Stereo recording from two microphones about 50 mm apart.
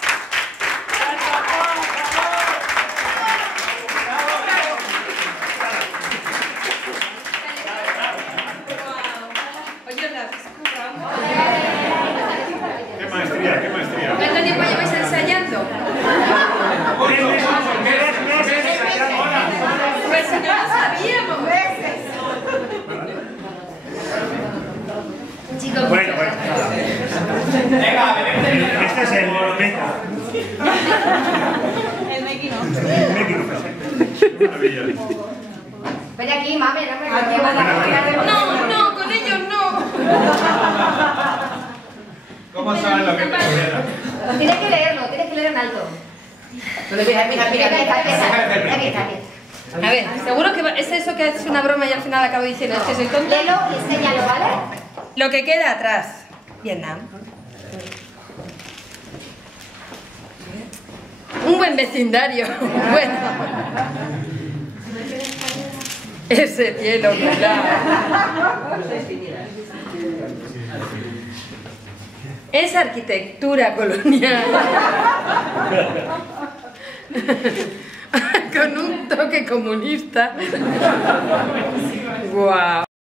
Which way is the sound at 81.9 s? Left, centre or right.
Centre.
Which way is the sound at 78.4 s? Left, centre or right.
Centre.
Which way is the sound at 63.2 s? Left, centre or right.
Centre.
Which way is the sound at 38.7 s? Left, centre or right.
Centre.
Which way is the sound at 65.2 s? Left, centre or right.
Centre.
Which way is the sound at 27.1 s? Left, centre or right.
Centre.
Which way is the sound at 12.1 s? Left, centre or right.
Right.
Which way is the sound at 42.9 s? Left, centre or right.
Centre.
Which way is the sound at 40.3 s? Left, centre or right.
Centre.